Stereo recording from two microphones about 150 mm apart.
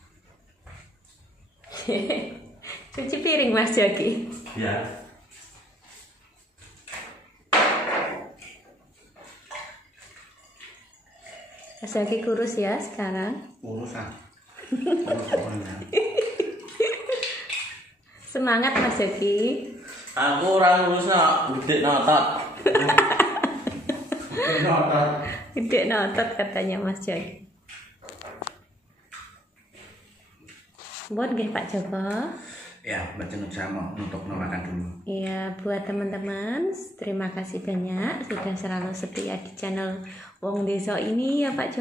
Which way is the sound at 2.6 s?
20° left (ahead or behind).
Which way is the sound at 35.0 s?
15° left (ahead or behind).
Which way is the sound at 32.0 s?
5° right (ahead or behind).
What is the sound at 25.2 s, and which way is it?
A woman's voice, 20° left (ahead or behind).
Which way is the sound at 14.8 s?
15° left (ahead or behind).